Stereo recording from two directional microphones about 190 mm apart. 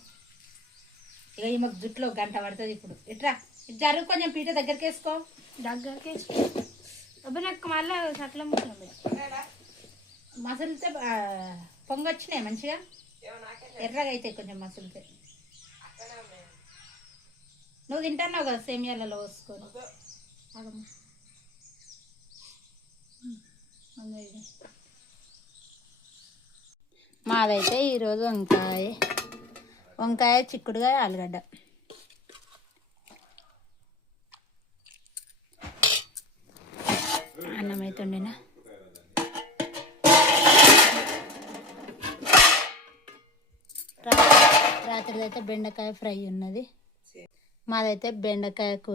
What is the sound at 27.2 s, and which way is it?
A woman's voice, 5° left (ahead or behind).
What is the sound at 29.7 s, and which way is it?
Speech, 20° left (ahead or behind).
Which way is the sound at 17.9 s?
10° right (ahead or behind).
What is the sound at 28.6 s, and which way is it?
Dishes, 20° left (ahead or behind).